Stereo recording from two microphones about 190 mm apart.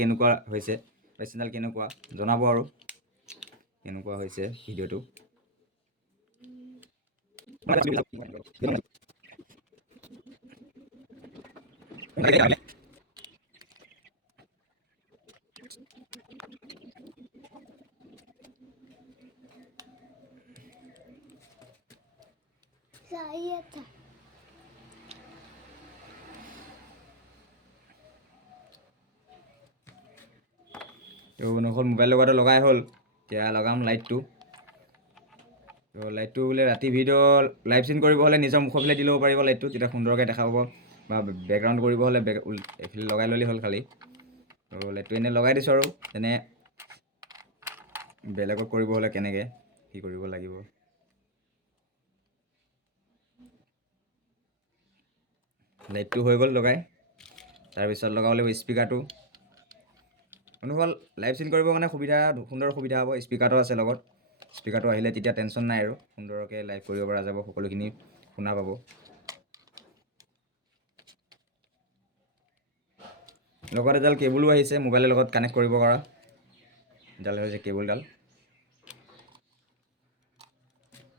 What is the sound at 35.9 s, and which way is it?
Speech, 50° right (ahead or behind).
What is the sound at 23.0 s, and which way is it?
A child's voice, 15° right (ahead or behind).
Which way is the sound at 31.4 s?
50° right (ahead or behind).